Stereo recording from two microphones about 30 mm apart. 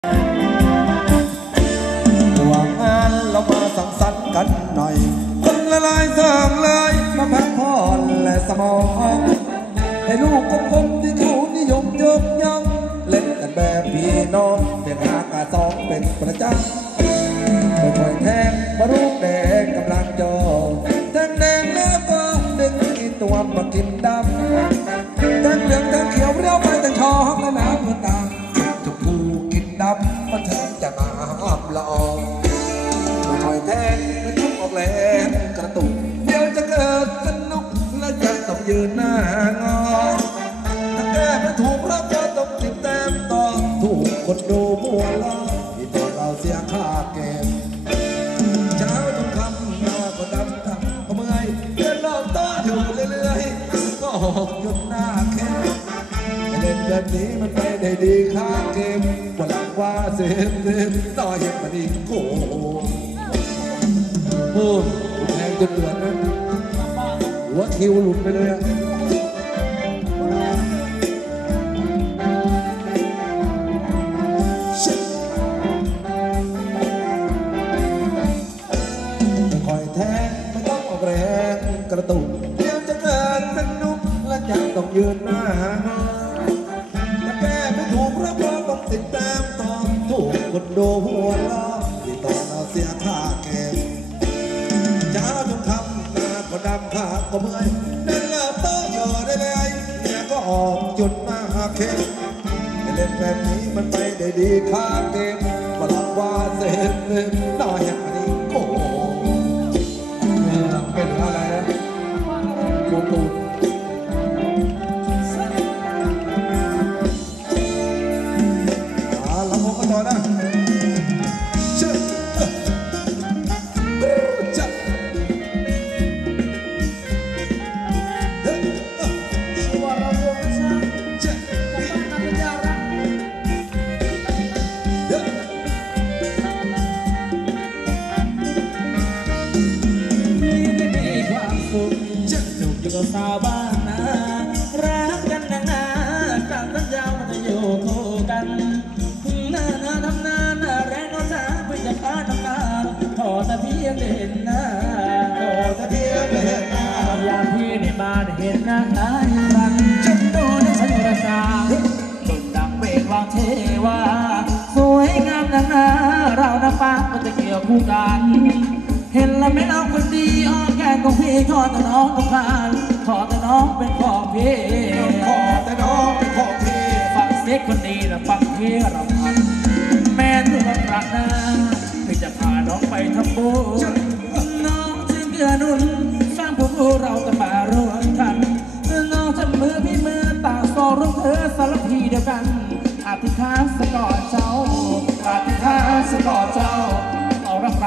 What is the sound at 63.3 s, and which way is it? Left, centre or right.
Music, centre.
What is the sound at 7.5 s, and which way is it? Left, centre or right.
Music, right.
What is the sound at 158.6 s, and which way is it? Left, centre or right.
Music, centre.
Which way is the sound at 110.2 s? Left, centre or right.
Centre.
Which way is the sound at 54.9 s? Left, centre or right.
Centre.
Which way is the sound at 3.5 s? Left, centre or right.
Centre.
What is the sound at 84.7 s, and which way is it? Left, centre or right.
Music, centre.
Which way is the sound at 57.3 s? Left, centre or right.
Centre.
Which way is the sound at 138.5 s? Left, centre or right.
Centre.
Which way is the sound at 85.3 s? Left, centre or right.
Centre.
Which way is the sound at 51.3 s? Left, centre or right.
Centre.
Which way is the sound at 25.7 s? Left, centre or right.
Right.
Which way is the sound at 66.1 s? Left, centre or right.
Centre.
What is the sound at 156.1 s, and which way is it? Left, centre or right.
Music, left.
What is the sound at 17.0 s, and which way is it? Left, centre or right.
Music, right.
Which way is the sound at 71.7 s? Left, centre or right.
Centre.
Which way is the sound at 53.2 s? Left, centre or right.
Centre.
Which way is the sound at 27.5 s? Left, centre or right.
Centre.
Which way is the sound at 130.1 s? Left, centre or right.
Centre.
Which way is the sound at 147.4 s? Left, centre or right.
Left.